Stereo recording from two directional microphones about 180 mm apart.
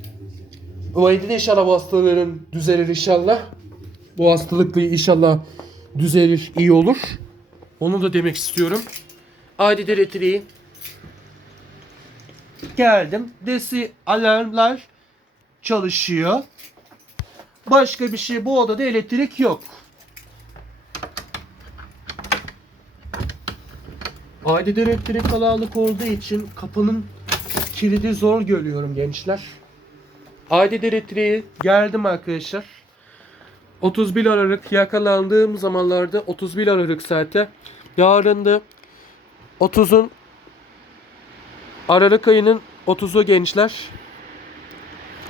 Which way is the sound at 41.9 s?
30° left (ahead or behind).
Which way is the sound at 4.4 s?
20° right (ahead or behind).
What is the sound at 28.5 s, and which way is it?
Speech, 25° right (ahead or behind).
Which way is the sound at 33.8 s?
Centre (ahead or behind).